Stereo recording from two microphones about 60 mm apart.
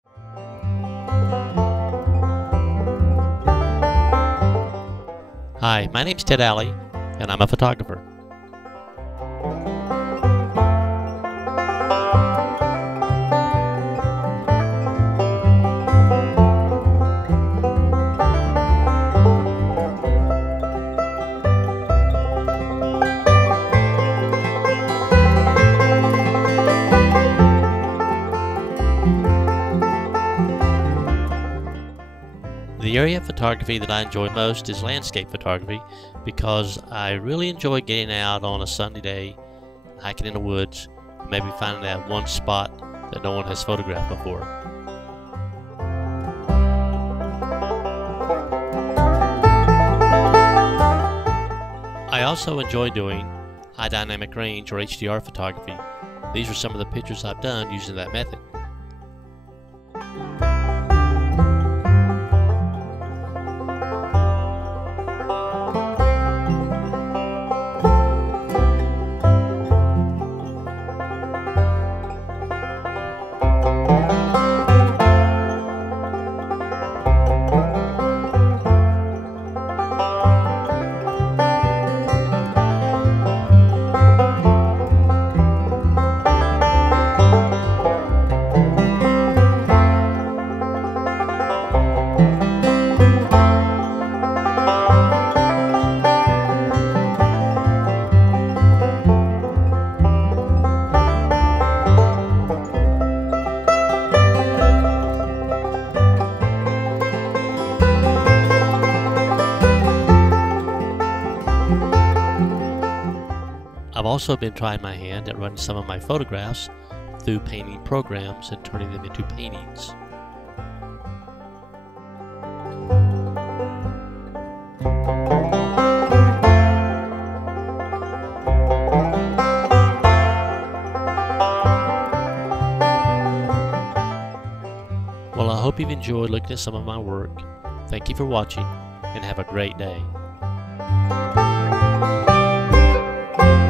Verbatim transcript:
Hi, my name's Ted Alley, and I'm a photographer. The area of photography that I enjoy most is landscape photography because I really enjoy getting out on a sunny day, hiking in the woods, maybe finding that one spot that no one has photographed before. I also enjoy doing high dynamic range or H D R photography. These are some of the pictures I've done using that method. I've also been trying my hand at running some of my photographs through painting programs and turning them into paintings. Well, I hope you've enjoyed looking at some of my work. Thank you for watching, and have a great day.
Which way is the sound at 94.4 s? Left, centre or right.
Left.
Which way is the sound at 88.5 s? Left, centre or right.
Right.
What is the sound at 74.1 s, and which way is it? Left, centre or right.
Music, right.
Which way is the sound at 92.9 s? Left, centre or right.
Right.